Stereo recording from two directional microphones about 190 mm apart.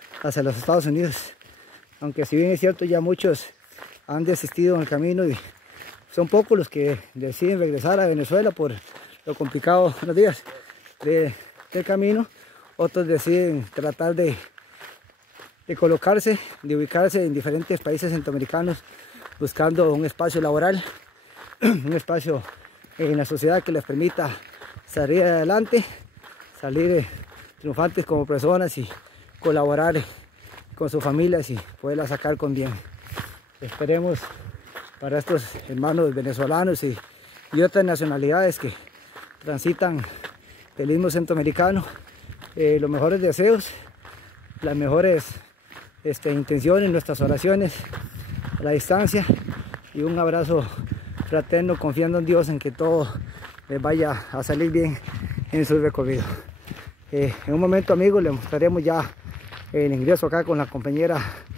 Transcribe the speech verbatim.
hacia los Estados Unidos. Aunque si bien es cierto, ya muchos han desistido en el camino y son pocos los que deciden regresar a Venezuela por lo complicado, buenos días, de, del camino. Otros deciden tratar de, de colocarse, de ubicarse en diferentes países centroamericanos buscando un espacio laboral, un espacio en la sociedad que les permita salir adelante, salir triunfantes como personas y colaborar con sus familias y poderla sacar con bien. Esperemos para estos hermanos venezolanos y, y otras nacionalidades que transitan del istmo centroamericano, eh, los mejores deseos, las mejores este, intenciones, nuestras oraciones a la distancia y un abrazo fraterno, confiando en Dios en que todo les vaya a salir bien en su recorrido. Eh, en un momento, amigos, les mostraremos ya el ingreso acá con la compañera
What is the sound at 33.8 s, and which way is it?
Speech, 35° left (ahead or behind).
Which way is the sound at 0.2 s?
35° left (ahead or behind).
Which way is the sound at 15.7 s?
35° left (ahead or behind).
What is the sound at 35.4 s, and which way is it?
Speech, 30° left (ahead or behind).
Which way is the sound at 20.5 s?
25° left (ahead or behind).